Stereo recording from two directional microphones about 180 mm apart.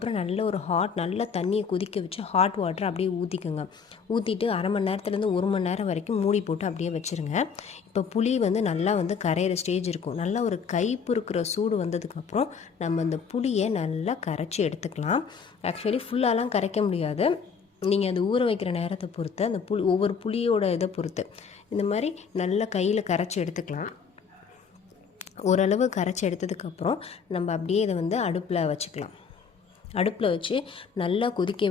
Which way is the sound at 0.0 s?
35° left (ahead or behind).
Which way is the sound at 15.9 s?
30° left (ahead or behind).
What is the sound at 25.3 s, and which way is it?
A woman's voice, 40° left (ahead or behind).